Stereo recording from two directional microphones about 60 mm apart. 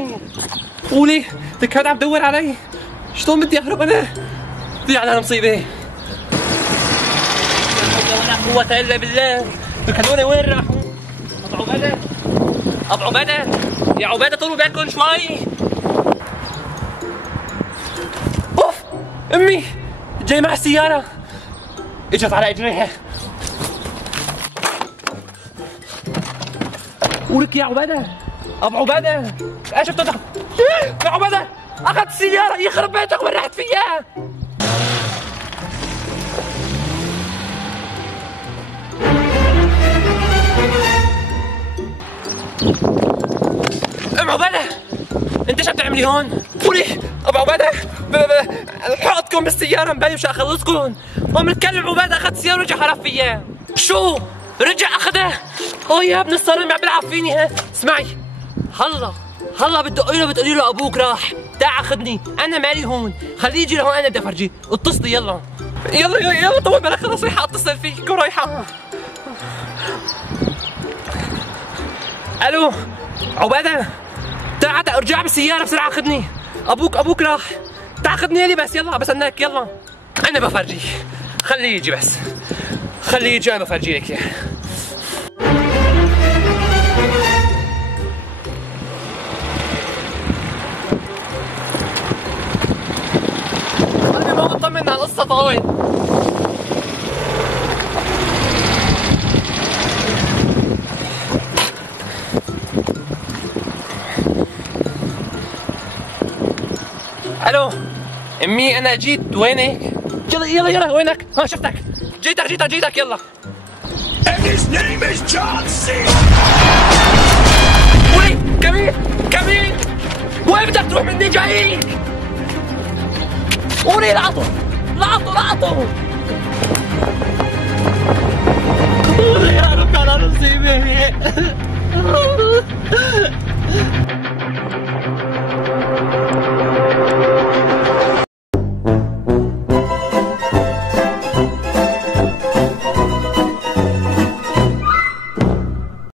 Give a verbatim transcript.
قولي دكات عم تدور علي، شلون بدي اهرب انا؟ بدي على مصيبه. لا حول ولا قوة الا بالله، هذول وين راحوا؟ ابو عباده ابو عباده يا عباده طولوا بالكم شوي. اوف امي جاي مع السيارة، اجت على اجريها. ولك يا عباده ابو عباده ايش بتضحك؟ يا عباده اخذت السيارة، يخرب بيتك وين رحت فيها؟ ام عباده انت شو بتعملي هون؟ قولي ابو عباده لحقتكم بالسيارة مبين مش اخلصكم. قام الكلب عباده اخذ السيارة ورجع حرف فيها. شو؟ رجع اخذها؟ اوه يا ابن الصرم عم بيلعب فيني. ها اسمعي، هلا هلا بتدقي له بتقولي له ابوك راح، تعا خذني، انا مالي هون، خليه يجي لهون انا بدي افرجيه، اتصلي يلا يلا يلا يلا طول بالك خلص رايحة اتصل فيك ورايحة. الو عباده تعا تعا ارجع بالسيارة بسرعة خذني، ابوك ابوك راح، تعا خذني لي بس يلا بستناك يلا، انا بفرجيه، خليه يجي بس خليه يجي انا بفرجي لك اياه. انا ما مطمن على القصة طاول. الو امي انا جيت، وينك؟ يلا يلا يلا وينك؟ ها شفتك جيتك جيتك جيتك يلا. And his name is John C. ولي كمين كمين وين بدك تروح مني جايك؟ ولي لقطه لقطه لقطه ولي هربت على نصيبي.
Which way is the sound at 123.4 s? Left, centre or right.
Centre.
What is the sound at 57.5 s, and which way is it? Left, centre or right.
Music, centre.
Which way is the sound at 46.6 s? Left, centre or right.
Centre.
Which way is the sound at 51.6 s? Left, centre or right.
Centre.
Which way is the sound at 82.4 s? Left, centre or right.
Right.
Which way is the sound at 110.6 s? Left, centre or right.
Centre.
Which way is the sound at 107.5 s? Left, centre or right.
Centre.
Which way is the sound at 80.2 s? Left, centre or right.
Centre.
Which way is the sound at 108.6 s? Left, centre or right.
Right.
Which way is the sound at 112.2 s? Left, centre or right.
Centre.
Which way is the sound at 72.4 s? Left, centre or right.
Right.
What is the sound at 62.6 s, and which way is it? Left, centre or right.
Speech, centre.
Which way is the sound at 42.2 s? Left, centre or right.
Right.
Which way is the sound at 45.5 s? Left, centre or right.
Left.